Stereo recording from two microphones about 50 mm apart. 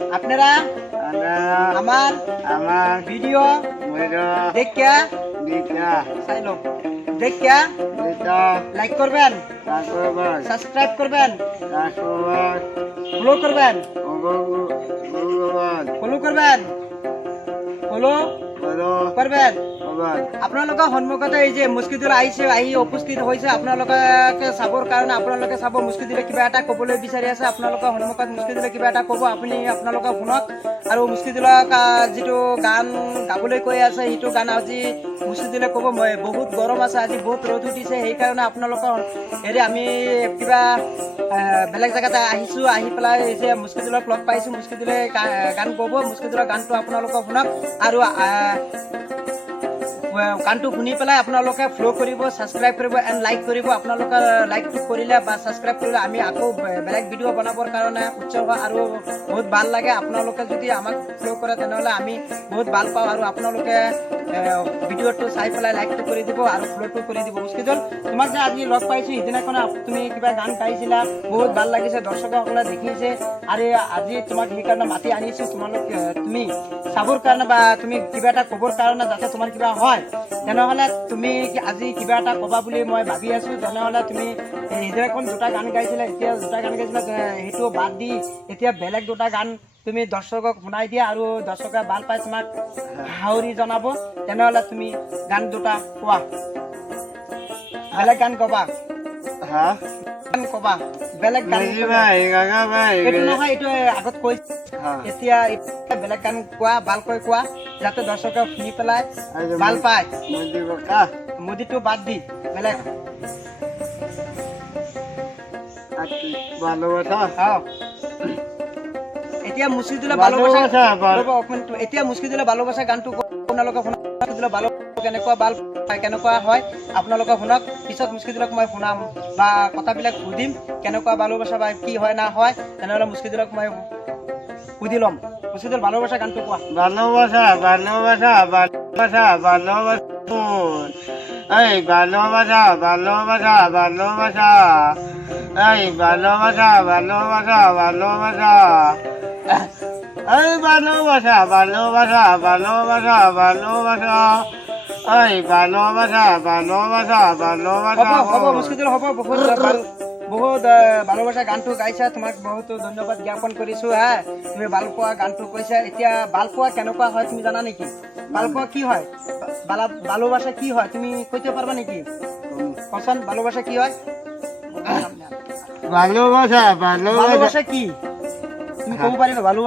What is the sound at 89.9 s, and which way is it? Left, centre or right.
Speech, centre.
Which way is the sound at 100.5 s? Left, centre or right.
Centre.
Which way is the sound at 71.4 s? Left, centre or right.
Centre.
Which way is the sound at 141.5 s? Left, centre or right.
Right.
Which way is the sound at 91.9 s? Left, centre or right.
Centre.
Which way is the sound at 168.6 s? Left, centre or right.
Centre.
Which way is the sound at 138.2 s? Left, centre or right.
Right.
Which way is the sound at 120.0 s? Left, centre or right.
Centre.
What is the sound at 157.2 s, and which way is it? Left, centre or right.
Speech, right.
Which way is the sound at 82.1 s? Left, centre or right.
Centre.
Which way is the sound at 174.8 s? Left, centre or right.
Right.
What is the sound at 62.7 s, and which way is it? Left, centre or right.
Music, centre.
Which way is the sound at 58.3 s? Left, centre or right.
Centre.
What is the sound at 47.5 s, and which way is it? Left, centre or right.
Speech, centre.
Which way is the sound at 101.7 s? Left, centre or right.
Right.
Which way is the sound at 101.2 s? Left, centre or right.
Centre.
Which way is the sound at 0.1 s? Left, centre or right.
Centre.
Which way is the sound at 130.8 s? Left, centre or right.
Centre.